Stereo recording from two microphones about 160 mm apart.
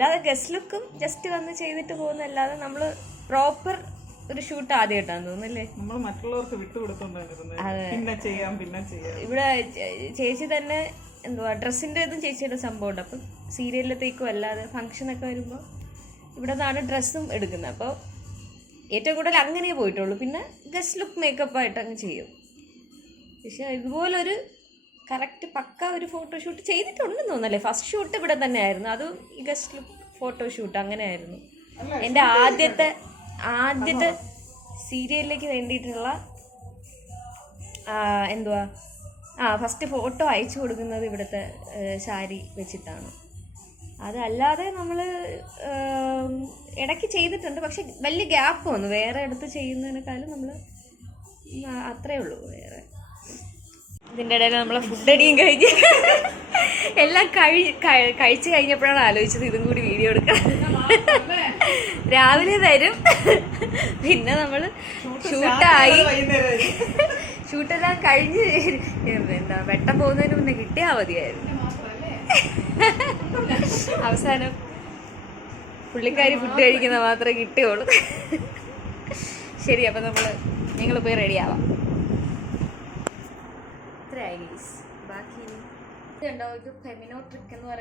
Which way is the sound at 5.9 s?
20° left (ahead or behind).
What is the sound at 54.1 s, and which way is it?
Speech, 5° right (ahead or behind).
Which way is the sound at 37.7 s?
10° right (ahead or behind).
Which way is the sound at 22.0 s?
20° right (ahead or behind).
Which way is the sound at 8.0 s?
20° left (ahead or behind).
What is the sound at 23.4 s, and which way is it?
A woman's voice, 25° right (ahead or behind).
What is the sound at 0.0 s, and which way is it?
A woman's voice, 15° right (ahead or behind).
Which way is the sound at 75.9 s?
5° right (ahead or behind).